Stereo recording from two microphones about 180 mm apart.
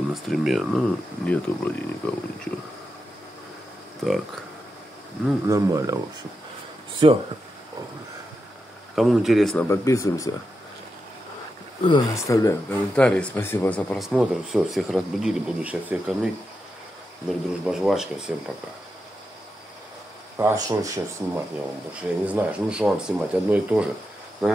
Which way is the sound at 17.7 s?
5° right (ahead or behind).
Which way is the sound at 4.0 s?
Centre (ahead or behind).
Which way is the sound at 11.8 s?
25° left (ahead or behind).